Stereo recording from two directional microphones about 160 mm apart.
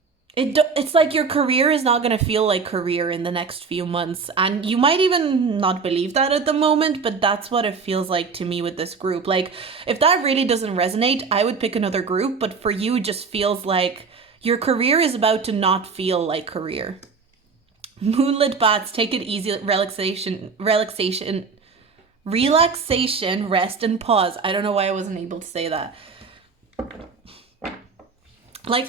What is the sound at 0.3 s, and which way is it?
A woman's voice, 35° right (ahead or behind).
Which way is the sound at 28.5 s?
35° right (ahead or behind).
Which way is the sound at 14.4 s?
40° right (ahead or behind).